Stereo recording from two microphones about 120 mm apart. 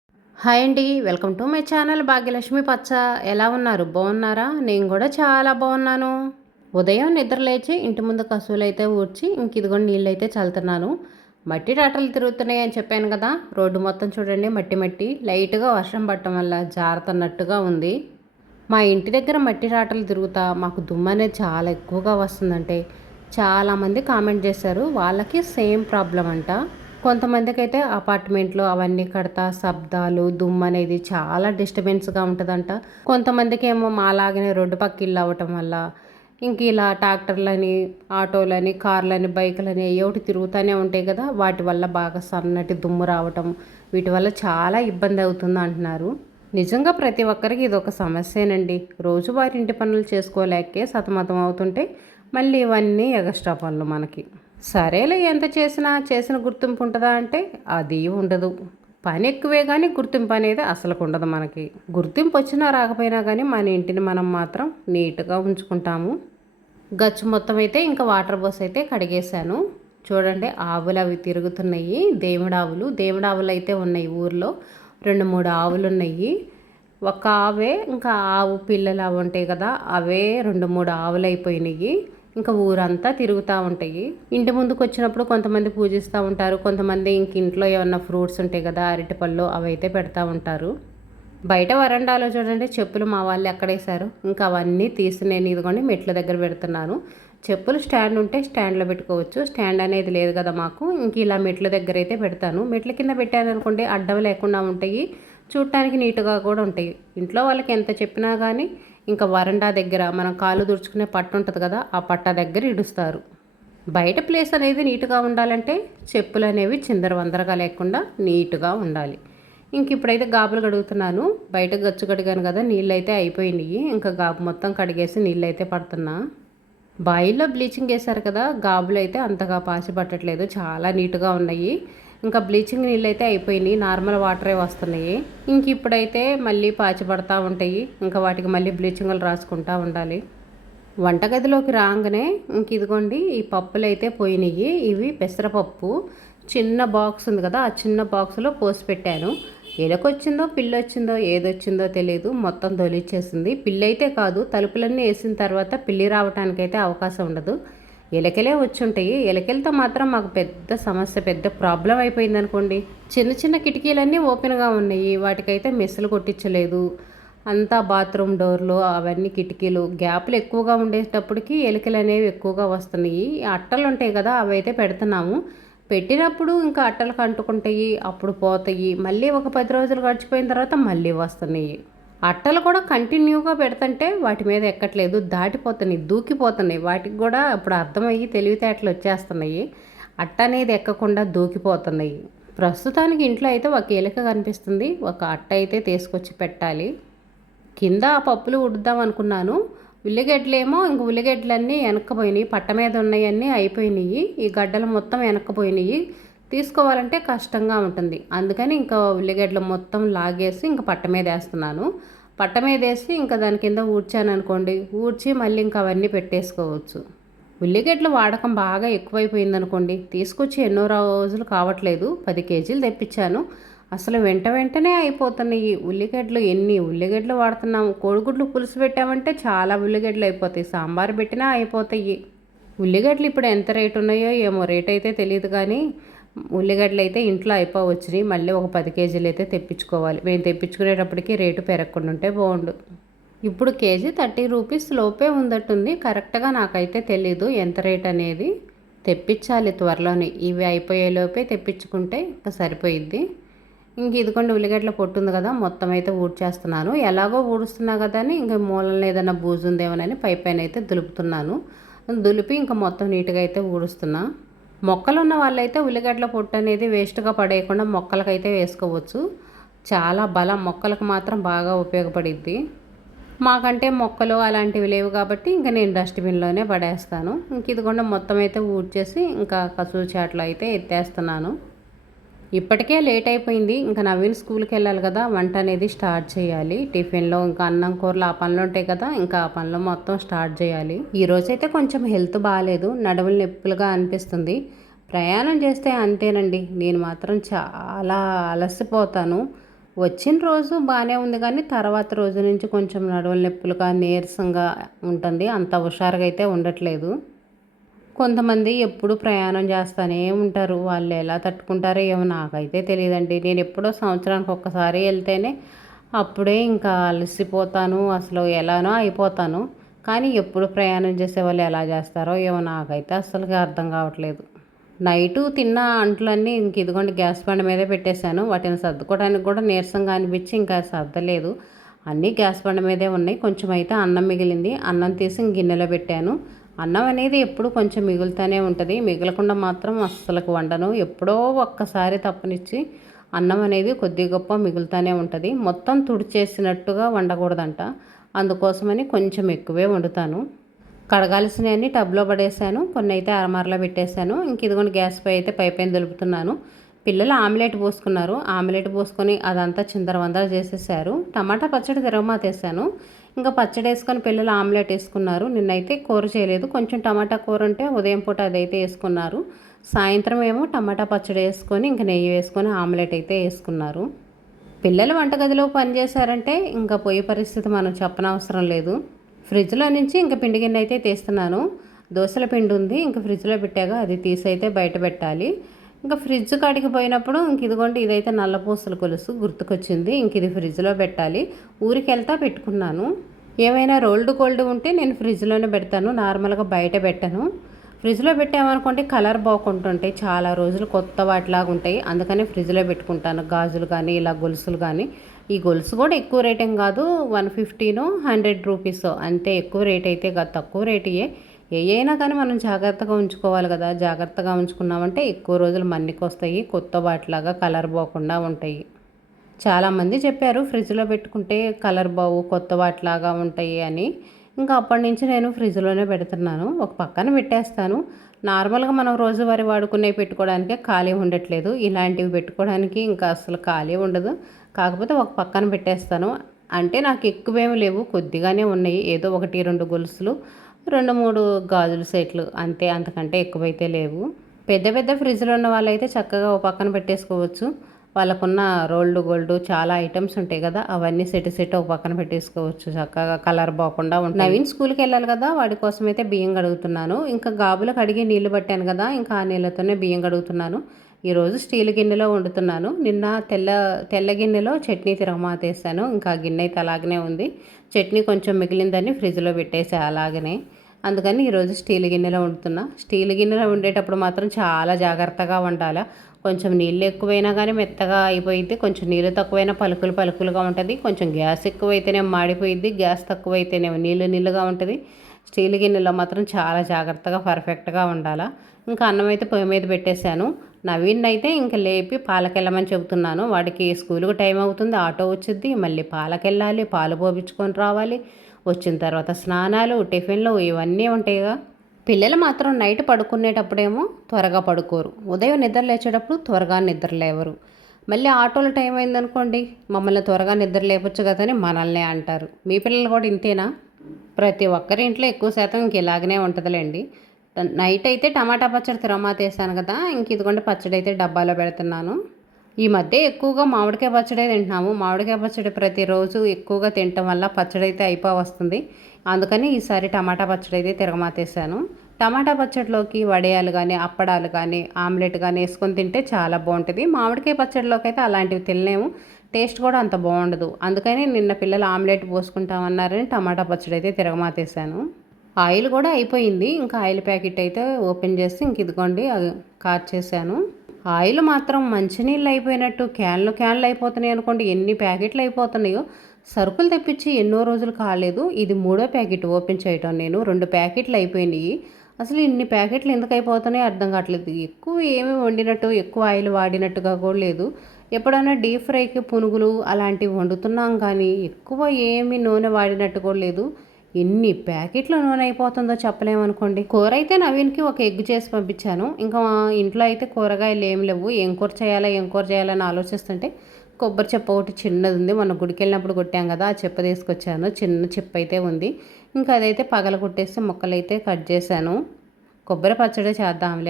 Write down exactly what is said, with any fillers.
Hi అండి, welcome to my channel Bhagyalakshmi పచ్చ. ఎలా ఉన్నారు? బాగున్నారా? నేను కూడా చాలా బాగున్నాను. ఉదయం నిద్ర లేచి ఇంటి ముందు కసువులు అయితే ఊడ్చి ఇంక ఇదిగోండి నీళ్ళు అయితే చల్లుతున్నాను. మట్టి టాటలు తిరుగుతున్నాయి అని చెప్పాను కదా. రోడ్డు మొత్తం చూడండి మట్టి మట్టి, లైట్గా వర్షం పట్టడం వల్ల జారుతున్నట్టుగా ఉంది. మా ఇంటి దగ్గర మట్టి టాటలు తిరుగుతా మాకు దుమ్ము అనేది చాలా ఎక్కువగా వస్తుందంటే చాలామంది కామెంట్ చేశారు. వాళ్ళకి సేమ్ ప్రాబ్లం అంట. కొంతమందికి అయితే అపార్ట్మెంట్లో అవన్నీ కడతా శబ్దాలు దుమ్ము అనేది చాలా డిస్టర్బెన్స్గా ఉంటుందంట. కొంతమందికి ఏమో మాలాగనే రోడ్డు పక్క ఇల్లు అవ్వటం వల్ల ఇంక ఇలా ట్రాక్టర్లని ఆటోలని కార్లని బైకులని ఏవోటి తిరుగుతూనే ఉంటాయి కదా, వాటి వల్ల బాగా సన్నటి దుమ్ము రావటం, వీటి వల్ల చాలా ఇబ్బంది అవుతుంది అంటున్నారు. నిజంగా ప్రతి ఒక్కరికి ఇది ఒక సమస్యేనండి. రోజువారి ఇంటి పనులు చేసుకోలేకే సతమతం అవుతుంటే మళ్ళీ ఇవన్నీ ఎగస్ట్రా పనులు మనకి. సరేలే, ఎంత చేసినా చేసిన గుర్తింపు ఉంటుందా అంటే అది ఉండదు. పని ఎక్కువే కానీ గుర్తింపు అనేది అసలు ఉండదు మనకి. గుర్తింపు వచ్చినా రాకపోయినా కానీ మన ఇంటిని మనం మాత్రం నీట్గా ఉంచుకుంటాము. గచ్చు మొత్తం అయితే ఇంకా వాటర్ బోస్ అయితే కడిగేశాను. చూడండి ఆవులు అవి తిరుగుతున్నాయి. దేవుడు ఆవులు దేవుడు ఆవులు అయితే ఉన్నాయి ఊర్లో. రెండు మూడు ఆవులు ఉన్నాయి. ఒక ఆవే ఇంకా ఆవు పిల్లలు అవి ఉంటాయి కదా, అవే రెండు మూడు ఆవులు అయిపోయినాయి. ఇంకా ఊరంతా తిరుగుతూ ఉంటాయి. ఇంటి ముందుకు వచ్చినప్పుడు కొంతమంది పూజిస్తూ ఉంటారు, కొంతమంది ఇంక ఇంట్లో ఏమన్నా ఫ్రూట్స్ ఉంటాయి కదా అరటిపళ్ళు అవి అయితే పెడతా ఉంటారు. బయట వరండాలో చూడండి చెప్పులు మా వాళ్ళు ఎక్కడేశారు. ఇంకా అవన్నీ తీసి నేను ఇదిగోండి మెట్ల దగ్గర పెడుతున్నాను. చెప్పులు స్టాండ్ ఉంటే స్టాండ్లో పెట్టుకోవచ్చు, స్టాండ్ అనేది లేదు కదా మాకు. ఇంక ఇలా మెట్ల దగ్గర అయితే పెడతాను. మెట్ల కింద పెట్టాను అనుకోండి అడ్డం లేకుండా ఉంటాయి, చూడటానికి నీట్గా కూడా ఉంటాయి. ఇంట్లో వాళ్ళకి ఎంత చెప్పినా కానీ ఇంకా వరండా దగ్గర మనం కాళ్ళు తుడుచుకునే పట్టు ఉంటుంది కదా, ఆ పట్ట దగ్గర ఇడుస్తారు. బయట ప్లేస్ అనేది నీట్గా ఉండాలంటే చెప్పులు అనేవి చిందర వందరగా లేకుండా నీట్గా ఉండాలి. ఇంక ఇప్పుడైతే గాబులు కడుగుతున్నాను. బయట గచ్చు కడిగాను కదా, నీళ్ళు అయితే అయిపోయినాయి. ఇంకా గాబు మొత్తం కడిగేసి నీళ్ళు అయితే పడుతున్నా. బాయిల్లో బ్లీచింగ్ వేశారు కదా, గాబులు అయితే అంతగా పాసి పట్టట్లేదు, చాలా నీట్గా ఉన్నాయి. ఇంకా బ్లీచింగ్ నీళ్ళు అయితే అయిపోయినాయి, నార్మల్ వాటరే వస్తున్నాయి. ఇంక ఇప్పుడైతే మళ్ళీ పాచి పడతా ఉంటాయి. ఇంకా వాటికి మళ్ళీ బ్లీచింగ్లు రాసుకుంటూ ఉండాలి. వంటగదిలోకి రాగానే ఇంక ఇదిగోండి ఈ పప్పులు అయితే పోయినాయి. ఇవి పెసరపప్పు. చిన్న బాక్స్ ఉంది కదా, ఆ చిన్న బాక్స్లో పోసి పెట్టాను. ఎలకొచ్చిందో పిల్లి వచ్చిందో ఏదొచ్చిందో తెలియదు, మొత్తం దొలిచేసింది. పిల్లి అయితే కాదు, తలుపులన్నీ వేసిన తర్వాత పిల్లి రావడానికైతే అవకాశం ఉండదు. ఎలకలే వచ్చుంటాయి. ఎలకలతో మాత్రం మాకు పెద్ద సమస్య, పెద్ద ప్రాబ్లం అయిపోయింది అనుకోండి. చిన్న చిన్న కిటికీలన్నీ ఓపెన్గా ఉన్నాయి, వాటికైతే మెస్సులు కొట్టించలేదు. అంతా బాత్రూమ్ డోర్లు అవన్నీ కిటికీలు గ్యాప్లు ఎక్కువగా ఉండేటప్పటికి ఎలుకలు అనేవి ఎక్కువగా వస్తున్నాయి. అట్టలు ఉంటాయి కదా, అవి అయితే పెడుతున్నాము. పెట్టినప్పుడు ఇంకా అట్టలకు అంటుకుంటాయి, అప్పుడు పోతాయి. మళ్ళీ ఒక పది రోజులు గడిచిపోయిన తర్వాత మళ్ళీ వస్తున్నాయి. అట్టలు కూడా కంటిన్యూగా పెడుతుంటే వాటి మీద ఎక్కట్లేదు, దాటిపోతున్నాయి, దూకిపోతున్నాయి. వాటికి కూడా ఇప్పుడు అర్థమయ్యి తెలివితేటలు వచ్చేస్తున్నాయి. అట్ట అనేది ఎక్కకుండా దూకిపోతున్నాయి. ప్రస్తుతానికి ఇంట్లో అయితే ఒక ఎలుక కనిపిస్తుంది. ఒక అట్ట అయితే తీసుకొచ్చి పెట్టాలి. కింద ఆ పప్పులు ఉడుద్దాం అనుకున్నాను. ఉల్లిగడ్డలేమో ఇంక ఉల్లిగడ్డలన్నీ వెనక్కపోయినాయి, పట్ట మీద ఉన్నాయన్నీ అయిపోయినాయి. ఈ గడ్డలు మొత్తం వెనక్కపోయినాయి, తీసుకోవాలంటే కష్టంగా ఉంటుంది. అందుకని ఇంకా ఉల్లిగడ్డలు మొత్తం లాగేసి ఇంకా పట్ట మీద వేస్తున్నాను. పట్ట మీద వేసి ఇంకా దాని కింద ఊడ్చాను అనుకోండి, ఊడ్చి మళ్ళీ ఇంకా అవన్నీ పెట్టేసుకోవచ్చు. ఉల్లిగడ్డలు వాడకం బాగా ఎక్కువైపోయింది అనుకోండి, తీసుకొచ్చి ఎన్నో రోజులు కావట్లేదు. పది కేజీలు తెప్పించాను, అసలు వెంట వెంటనే అయిపోతున్నాయి ఉల్లిగడ్డలు. ఎన్ని ఉల్లిగడ్డలు వాడుతున్నాము. కోడిగుడ్లు పులుసు పెట్టామంటే చాలా ఉల్లిగడ్డలు అయిపోతాయి, సాంబార్ పెట్టినా అయిపోతాయి. ఉల్లిగడ్డలు ఇప్పుడు ఎంత రేటు ఉన్నాయో ఏమో, రేట్ అయితే తెలియదు కానీ ఉల్లిగడ్డలు అయితే ఇంట్లో అయిపోవచ్చినాయి. మళ్ళీ ఒక పది కేజీలు అయితే తెప్పించుకోవాలి. మేము తెప్పించుకునేటప్పటికి రేటు పెరగకుండా ఉంటే బాగుండు. ఇప్పుడు కేజీ థర్టీ రూపీస్ లోపే ఉందట్టుంది, కరెక్ట్గా నాకైతే తెలీదు ఎంత రేట్ అనేది. తెప్పించాలి త్వరలోనే, ఇవి అయిపోయేలోపే తెప్పించుకుంటే ఇంకా సరిపోయిద్ది. ఇంక ఇదిగోండి ఉల్లిగడ్డల పొట్టు ఉంది కదా, మొత్తం అయితే ఊడ్చేస్తున్నాను. ఎలాగో ఊడుస్తున్నా కదా అని ఇంక మూలలో ఏదైనా బూజు ఉందేమోనని పై పైన అయితే దులుపుతున్నాను. దులిపి ఇంకా మొత్తం నీట్గా అయితే ఊడుస్తున్నా. మొక్కలు ఉన్న వాళ్ళైతే ఉల్లిగడ్డల పొట్టు అనేది వేస్ట్గా పడేయకుండా మొక్కలకైతే వేసుకోవచ్చు. చాలా బలం, మొక్కలకు మాత్రం బాగా ఉపయోగపడిద్ది. మాకంటే మొక్కలు అలాంటివి లేవు కాబట్టి ఇంకా నేను డస్ట్బిన్లోనే పడేస్తాను. ఇంక ఇదిగోండి మొత్తం అయితే ఊడ్చేసి ఇంకా కసువు చాట్లు అయితే ఎత్తేస్తున్నాను. ఇప్పటికే లేట్ అయిపోయింది. ఇంకా నవీన్ స్కూల్కి వెళ్ళాలి కదా, వంట అనేది స్టార్ట్ చేయాలి. టిఫిన్లో ఇంకా అన్నం కూరలు ఆ పనులు ఉంటాయి కదా, ఇంకా ఆ పనులు మొత్తం స్టార్ట్ చేయాలి. ఈరోజైతే కొంచెం హెల్త్ బాగాలేదు, నడుములు నొప్పులుగా అనిపిస్తుంది. ప్రయాణం చేస్తే అంతేనండి, నేను మాత్రం చాలా అలసిపోతాను. వచ్చిన రోజు బాగానే ఉంది కానీ తర్వాత రోజు నుంచి కొంచెం నడుములు నొప్పులుగా నీరసంగా ఉంటుంది, అంత హుషారుగా అయితే ఉండట్లేదు. కొంతమంది ఎప్పుడు ప్రయాణం చేస్తూనే ఉంటారు. వాళ్ళు ఎలా తట్టుకుంటారో ఏమో నాకైతే తెలియదండి. నేను ఎప్పుడో సంవత్సరానికి ఒక్కసారి వెళ్తేనే అప్పుడే ఇంకా అలసిపోతాను, అసలు ఎలానో అయిపోతాను. కానీ ఎప్పుడు ప్రయాణం చేసే వాళ్ళు ఎలా చేస్తారో ఏమో నాకైతే అస్సలుగా అర్థం కావట్లేదు. నైటు తిన్న అంట్లన్నీ ఇంక ఇదిగోండి గ్యాస్ బండ మీదే పెట్టేశాను. వాటిని సర్దుకోవడానికి కూడా నీరసంగా అనిపించి ఇంకా సర్దలేదు. అన్నీ గ్యాస్ బండ మీదే ఉన్నాయి. కొంచెం అయితే అన్నం మిగిలింది. అన్నం తీసి గిన్నెలో పెట్టాను. అన్నం అనేది ఎప్పుడు కొంచెం మిగులుతూనే ఉంటుంది. మిగలకుండా మాత్రం అస్సలకు వండను. ఎప్పుడో ఒక్కసారి తప్పనిచ్చి అన్నం అనేది కొద్ది గొప్ప మిగులుతూనే ఉంటుంది. మొత్తం తుడిచేసినట్టుగా వండకూడదంట. అందుకోసమని కొంచెం ఎక్కువే వండుతాను. కడగాల్సినవన్నీ టబ్లో పడేసాను. కొన్ని అయితే అరమారలో పెట్టేశాను. ఇంక ఇదిగోండి గ్యాస్ పై అయితే పై పైన దులుపుతున్నాను. పిల్లలు ఆమ్లెట్ పోసుకున్నారు. ఆమ్లెట్ పోసుకొని అదంతా చిందరవందర చేసేసారు. టమాటా పచ్చడి తిరగమాతేసాను. ఇంకా పచ్చడి వేసుకొని పిల్లలు ఆమ్లెట్ వేసుకున్నారు. నిన్నైతే కూర చేయలేదు. కొంచెం టమాటా కూర ఉంటే ఉదయం పూట అదైతే వేసుకున్నారు. సాయంత్రం ఏమో టమాటా పచ్చడి వేసుకొని ఇంక నెయ్యి వేసుకొని ఆమ్లెట్ అయితే వేసుకున్నారు. పిల్లలు వంటగదిలో పనిచేశారంటే ఇంకా పోయే పరిస్థితి మనం చెప్పనవసరం లేదు. ఫ్రిడ్జ్లో నుంచి ఇంకా పిండి గిన్నె అయితే తీస్తున్నాను. దోశల పిండి ఉంది. ఇంకా ఫ్రిడ్జ్లో పెట్టాక అది తీసి అయితే బయట పెట్టాలి. ఇంకా ఫ్రిడ్జ్ కాడికి పోయినప్పుడు ఇంక ఇదిగోండి ఇదైతే నల్లపూసల కొలుసు గుర్తుకొచ్చింది. ఇంక ఇది ఫ్రిడ్జ్లో పెట్టాలి. ఊరికి వెళ్తా పెట్టుకున్నాను. ఏమైనా రోల్డ్ గోల్డ్ ఉంటే నేను ఫ్రిడ్జ్లోనే పెడతాను. నార్మల్గా బయట పెట్టను. ఫ్రిడ్జ్లో పెట్టామనుకోండి కలర్ బాగుంటుంటాయి. చాలా రోజులు కొత్త వాటిలాగా ఉంటాయి. అందుకని ఫ్రిడ్జ్లో పెట్టుకుంటాను. గాజులు కానీ ఇలా గొలుసులు కానీ. ఈ గొలుసు కూడా ఎక్కువ రేట్ ఏం కాదు. వన్ ఫిఫ్టీనో హండ్రెడ్ రూపీసో అంతే. ఎక్కువ రేట్ అయితే కాదు, తక్కువ రేటుయే. ఏయైనా కానీ మనం జాగ్రత్తగా ఉంచుకోవాలి కదా. జాగ్రత్తగా ఉంచుకున్నామంటే ఎక్కువ రోజులు మన్నికి వస్తాయి. కొత్త వాటిలాగా కలర్ పోకుండా ఉంటాయి. చాలామంది చెప్పారు ఫ్రిడ్జ్లో పెట్టుకుంటే కలర్ బావు కొత్త వాటిలాగా ఉంటాయి అని. ఇంకా అప్పటి నుంచి నేను ఫ్రిడ్జ్లోనే పెడుతున్నాను. ఒక పక్కన పెట్టేస్తాను. నార్మల్గా మనం రోజువారీ వాడుకునేవి పెట్టుకోవడానికే ఖాళీ ఉండట్లేదు. ఇలాంటివి పెట్టుకోవడానికి ఇంకా అసలు ఖాళీ ఉండదు. కాకపోతే ఒక పక్కన పెట్టేస్తాను. అంటే నాకు ఎక్కువేమి లేవు, కొద్దిగానే ఉన్నాయి. ఏదో ఒకటి రెండు గొలుసులు, రెండు మూడు గాజుల సెట్లు అంతే. అంతకంటే ఎక్కువైతే లేవు. పెద్ద పెద్ద ఫ్రిడ్జ్లో ఉన్న వాళ్ళైతే చక్కగా ఒక పక్కన పెట్టేసుకోవచ్చు. వాళ్ళకున్న రోల్డ్ గోల్డ్ చాలా ఐటమ్స్ ఉంటాయి కదా, అవన్నీ సెట్ సెట్ ఒక పక్కన పెట్టేసుకోవచ్చు. చక్కగా కలర్ పోకుండా ఉంటాయి. నవీన్ స్కూల్కి వెళ్ళాలి కదా, వాడి కోసం అయితే బియ్యం కడుగుతున్నాను. ఇంకా గాబులు కడిగి నీళ్లు పట్టాను కదా, ఇంకా ఆ నీళ్ళతోనే బియ్యం కడుగుతున్నాను. ఈరోజు స్టీల్ గిన్నెలో వండుతున్నాను. నిన్న తెల్ల తెల్ల గిన్నెలో చట్నీ తిరగమాతేసాను. ఇంకా ఆ గిన్నె అయితే అలాగనే ఉంది. చట్నీ కొంచెం మిగిలిందని ఫ్రిడ్జ్లో పెట్టేసా అలాగనే. అందుకని ఈరోజు స్టీల్ గిన్నెలో వండుతున్నా. స్టీల్ గిన్నెలో వండేటప్పుడు మాత్రం చాలా జాగ్రత్తగా వండాలి. కొంచెం నీళ్ళు ఎక్కువైనా కానీ మెత్తగా అయిపోయింది. కొంచెం నీళ్ళు తక్కువైనా పలుకులు పలుకులుగా ఉంటుంది. కొంచెం గ్యాస్ ఎక్కువైతేనే మాడిపోయింది. గ్యాస్ తక్కువైతేనే నీళ్ళు నీళ్ళుగా ఉంటుంది. స్టీల్ గిన్నెలో మాత్రం చాలా జాగ్రత్తగా పర్ఫెక్ట్గా ఉండాలి. ఇంకా అన్నం అయితే పొయ్యి మీద పెట్టేశాను. నవీన్ అయితే ఇంకా లేపి పాలకెళ్ళమని చెబుతున్నాను. వాడికి స్కూల్కి టైం అవుతుంది, ఆటో వచ్చింది, మళ్ళీ పాలకెళ్ళాలి, పాలు పోపించుకొని రావాలి. వచ్చిన తర్వాత స్నానాలు, టిఫిన్లు ఇవన్నీ ఉంటాయిగా. పిల్లలు మాత్రం నైట్ పడుకునేటప్పుడేమో త్వరగా పడుకోరు. ఉదయం నిద్ర లేచేటప్పుడు త్వరగా నిద్ర లేవరు. మళ్ళీ ఆటోలో టైం అయిందనుకోండి, మమ్మల్ని త్వరగా నిద్ర లేపొచ్చు కదా అని మనల్నే అంటారు. మీ పిల్లలు కూడా ఇంతేనా? ప్రతి ఒక్కరి ఇంట్లో ఎక్కువ శాతం ఇంక ఇలాగనే ఉంటుందిలేండి. నైట్ అయితే టమాటా పచ్చడి తిరగమాతేసాను కదా, ఇంక ఇదిగోండి పచ్చడి అయితే డబ్బాలో పెడుతున్నాను. ఈ మధ్య ఎక్కువగా మామిడికాయ పచ్చడి తింటున్నాము. మామిడికాయ పచ్చడి ప్రతిరోజు ఎక్కువగా తినటం వల్ల పచ్చడి అయితే అయిపో వస్తుంది. అందుకని ఈసారి టమాటా పచ్చడి అయితే తిరగమాతేసాను. టమాటా పచ్చడిలోకి వడియాలు కానీ, అప్పడాలు కానీ, ఆమ్లెట్ కానీ వేసుకొని తింటే చాలా బాగుంటుంది. మామిడికాయ పచ్చడిలోకి అయితే అలాంటివి తినలేము, టేస్ట్ కూడా అంత బాగుండదు. అందుకని నిన్న పిల్లలు ఆమ్లెట్ పోసుకుంటామన్నారని టమాటా పచ్చడి అయితే తిరగమాతేసాను. ఆయిల్ కూడా అయిపోయింది. ఇంకా ఆయిల్ ప్యాకెట్ అయితే ఓపెన్ చేసి ఇంక ఇదిగోండి కార్చేసాను. ఆయిల్ మాత్రం మంచినీళ్ళు అయిపోయినట్టు క్యాన్లు క్యాన్లు అయిపోతున్నాయి అనుకోండి. ఎన్ని ప్యాకెట్లు అయిపోతున్నాయో. సరుకులు తెప్పించి ఎన్నో రోజులు కాలేదు. ఇది మూడో ప్యాకెట్ ఓపెన్ చేయటం నేను. రెండు ప్యాకెట్లు అయిపోయినాయి. అసలు ఇన్ని ప్యాకెట్లు ఎందుకు అయిపోతున్నాయో అర్థం కావట్లేదు. ఎక్కువ ఏమి వండినట్టు, ఎక్కువ ఆయిల్ వాడినట్టుగా కూడా లేదు. ఎప్పుడైనా డీప్ ఫ్రైకి పునుగులు అలాంటివి వండుతున్నాం కానీ ఎక్కువ ఏమి నూనె వాడినట్టు కూడా లేదు. ఎన్ని ప్యాకెట్ల నూనె అయిపోతుందో చెప్పలేమనుకోండి. కూర అయితే నవీన్కి ఒక ఎగ్ చేసి పంపించాను. ఇంకా ఇంట్లో అయితే కూరగాయలు ఏం లేవు. ఏం కూర చేయాలా ఏం కూర చేయాలని ఆలోచిస్తుంటే కొబ్బరి చెప్ప ఒకటి చిన్నది ఉంది. మొన్న గుడికి వెళ్ళినప్పుడు కొట్టాం కదా, ఆ చెప్ప తీసుకొచ్చాను. చిన్న చెప్ప అయితే ఉంది. ఇంకా అదైతే పగల కొట్టేసి ముక్కలు అయితే కట్ చేశాను. కొబ్బరి పచ్చడి చేద్దాంలే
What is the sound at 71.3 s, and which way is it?
A woman's voice, 25° right (ahead or behind).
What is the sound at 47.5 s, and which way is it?
A woman's voice, 20° right (ahead or behind).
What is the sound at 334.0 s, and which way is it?
Speech, 10° right (ahead or behind).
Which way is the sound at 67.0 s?
30° right (ahead or behind).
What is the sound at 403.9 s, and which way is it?
A woman's voice, 20° right (ahead or behind).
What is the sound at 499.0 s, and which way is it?
Speech, 10° right (ahead or behind).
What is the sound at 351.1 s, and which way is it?
A woman's voice, 25° right (ahead or behind).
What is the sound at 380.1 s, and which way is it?
A woman's voice, 25° right (ahead or behind).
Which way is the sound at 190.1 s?
30° right (ahead or behind).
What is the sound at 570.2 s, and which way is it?
A woman's voice, 25° right (ahead or behind).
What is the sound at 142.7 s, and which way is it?
Speech, 20° right (ahead or behind).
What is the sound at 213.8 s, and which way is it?
A woman's voice, 25° right (ahead or behind).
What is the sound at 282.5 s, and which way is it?
Speech, 35° right (ahead or behind).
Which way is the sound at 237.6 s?
20° right (ahead or behind).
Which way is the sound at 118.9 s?
20° right (ahead or behind).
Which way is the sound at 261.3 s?
25° right (ahead or behind).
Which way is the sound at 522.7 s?
30° right (ahead or behind).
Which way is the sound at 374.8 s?
25° right (ahead or behind).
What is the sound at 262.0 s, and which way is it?
Speech, 25° right (ahead or behind).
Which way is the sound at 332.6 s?
15° right (ahead or behind).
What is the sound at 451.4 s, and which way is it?
A woman's voice, 15° right (ahead or behind).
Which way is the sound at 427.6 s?
15° right (ahead or behind).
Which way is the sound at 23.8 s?
25° right (ahead or behind).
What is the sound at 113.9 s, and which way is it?
A woman's voice, 30° right (ahead or behind).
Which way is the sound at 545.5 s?
30° right (ahead or behind).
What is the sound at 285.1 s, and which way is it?
A woman's voice, 25° right (ahead or behind).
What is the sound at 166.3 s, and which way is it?
A woman's voice, 25° right (ahead or behind).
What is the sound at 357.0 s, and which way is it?
A woman's voice, 20° right (ahead or behind).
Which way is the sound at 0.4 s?
30° right (ahead or behind).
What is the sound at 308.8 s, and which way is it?
A woman's voice, 20° right (ahead or behind).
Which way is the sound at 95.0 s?
20° right (ahead or behind).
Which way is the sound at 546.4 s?
25° right (ahead or behind).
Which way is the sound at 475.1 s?
15° right (ahead or behind).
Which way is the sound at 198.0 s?
25° right (ahead or behind).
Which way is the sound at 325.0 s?
25° right (ahead or behind).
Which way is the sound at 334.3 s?
20° right (ahead or behind).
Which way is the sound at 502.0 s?
35° right (ahead or behind).